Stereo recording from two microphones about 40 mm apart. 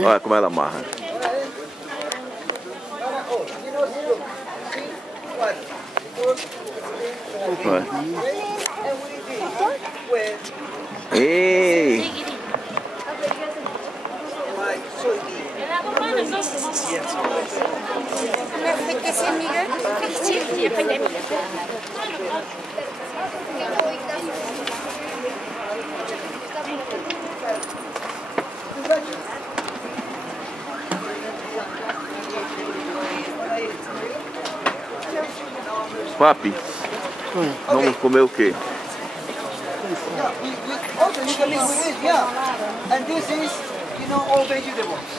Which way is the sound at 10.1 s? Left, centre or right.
Centre.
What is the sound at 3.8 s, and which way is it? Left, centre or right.
Chatter, centre.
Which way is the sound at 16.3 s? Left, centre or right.
Right.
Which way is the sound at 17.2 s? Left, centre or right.
Centre.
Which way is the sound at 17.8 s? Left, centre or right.
Centre.